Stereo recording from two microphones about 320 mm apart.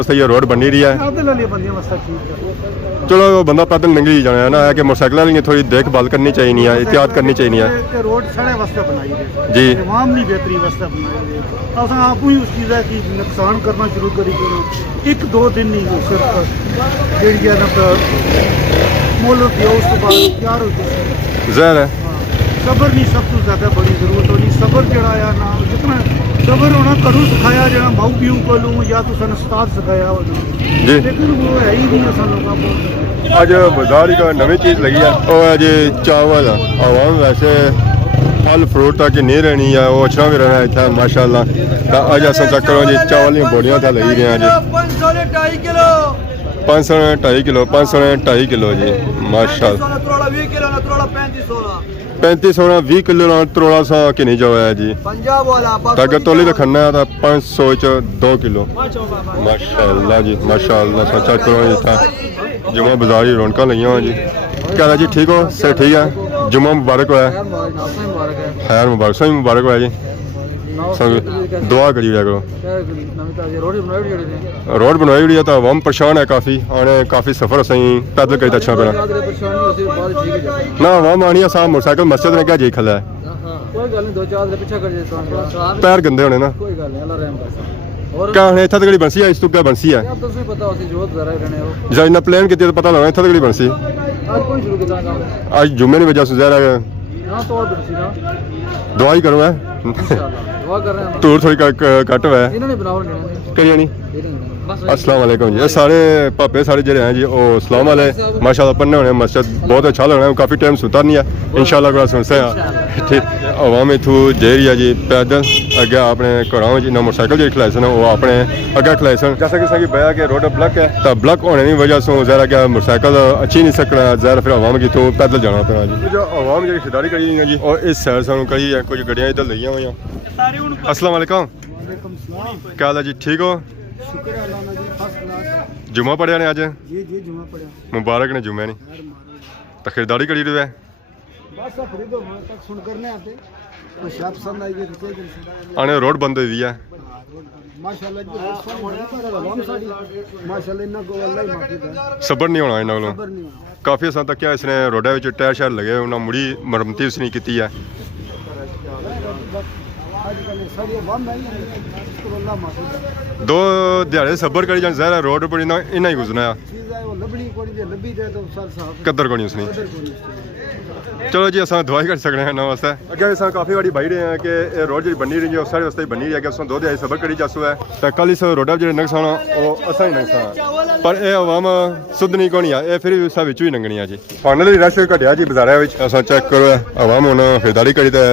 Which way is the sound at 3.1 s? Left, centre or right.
Centre.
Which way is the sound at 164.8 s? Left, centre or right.
Centre.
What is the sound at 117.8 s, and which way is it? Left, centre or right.
Speech, centre.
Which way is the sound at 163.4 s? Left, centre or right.
Centre.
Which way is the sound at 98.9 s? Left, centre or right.
Centre.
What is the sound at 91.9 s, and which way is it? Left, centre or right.
Speech, centre.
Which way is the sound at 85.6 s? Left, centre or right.
Centre.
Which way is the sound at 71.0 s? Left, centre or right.
Centre.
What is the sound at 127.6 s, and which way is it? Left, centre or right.
Speech, centre.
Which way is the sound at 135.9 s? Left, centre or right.
Centre.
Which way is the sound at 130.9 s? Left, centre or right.
Centre.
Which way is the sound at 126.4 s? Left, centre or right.
Centre.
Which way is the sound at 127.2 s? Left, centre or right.
Right.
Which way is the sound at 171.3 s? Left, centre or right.
Centre.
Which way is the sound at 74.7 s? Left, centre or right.
Centre.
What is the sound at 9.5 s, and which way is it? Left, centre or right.
Speech, centre.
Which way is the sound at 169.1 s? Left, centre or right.
Centre.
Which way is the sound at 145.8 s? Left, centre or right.
Centre.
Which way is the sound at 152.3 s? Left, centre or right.
Centre.